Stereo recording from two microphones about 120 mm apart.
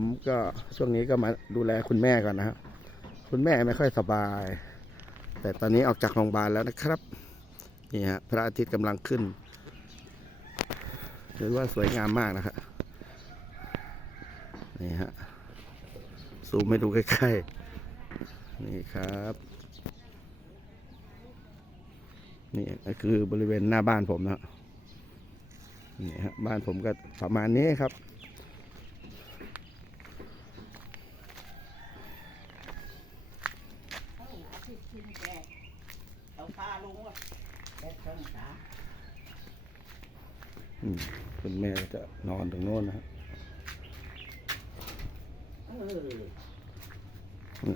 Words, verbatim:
ก็ช่วงนี้ก็มาดูแลคุณแม่ก่อนนะครับคุณแม่ไม่ค่อยสบายแต่ตอนนี้ออกจากโรงพยาบาลแล้วนะครับนี่ฮะพระอาทิตย์กำลังขึ้นถือว่าสวยงามมากนะครับนี่ฮะซูมให้ดูใกล้ๆนี่ครับนี่คือบริเวณหน้าบ้านผมนะนี่ฮะบ้านผมก็ประมาณนี้ครับคุณแม่จะนอนตรงโน้นนะครับ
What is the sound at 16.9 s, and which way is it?
Speech, 25° left (ahead or behind).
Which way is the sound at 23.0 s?
5° left (ahead or behind).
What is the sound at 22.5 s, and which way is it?
Speech, 20° left (ahead or behind).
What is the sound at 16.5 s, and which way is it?
Speech, 10° left (ahead or behind).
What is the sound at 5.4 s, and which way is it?
Speech, 25° left (ahead or behind).